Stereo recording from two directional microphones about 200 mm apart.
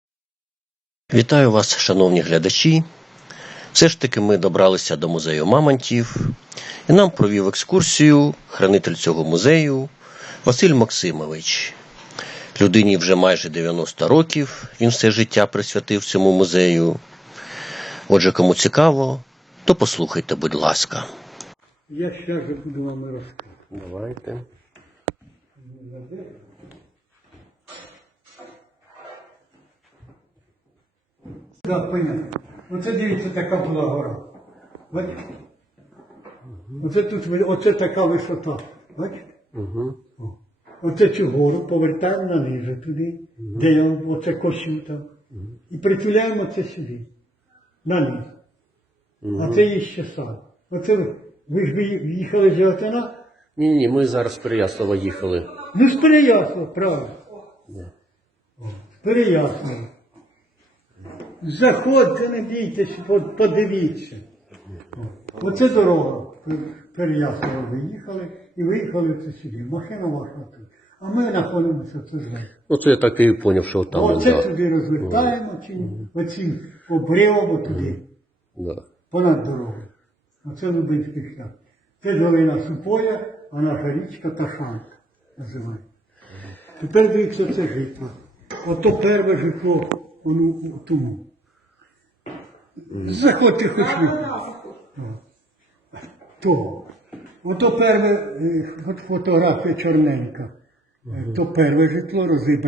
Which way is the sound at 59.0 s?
40° left (ahead or behind).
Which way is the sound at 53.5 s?
Centre (ahead or behind).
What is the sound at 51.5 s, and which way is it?
A man's voice, 40° left (ahead or behind).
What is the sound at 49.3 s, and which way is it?
A man's voice, 40° left (ahead or behind).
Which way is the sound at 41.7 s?
40° left (ahead or behind).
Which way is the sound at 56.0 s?
40° left (ahead or behind).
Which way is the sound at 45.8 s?
35° left (ahead or behind).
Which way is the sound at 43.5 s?
40° left (ahead or behind).